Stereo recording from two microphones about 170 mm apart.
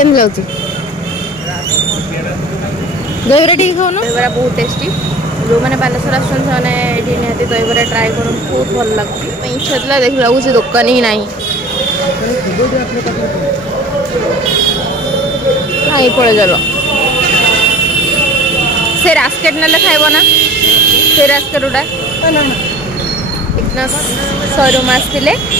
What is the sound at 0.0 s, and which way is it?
Vehicle, 60° left (ahead or behind).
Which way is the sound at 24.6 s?
5° right (ahead or behind).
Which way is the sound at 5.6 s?
5° right (ahead or behind).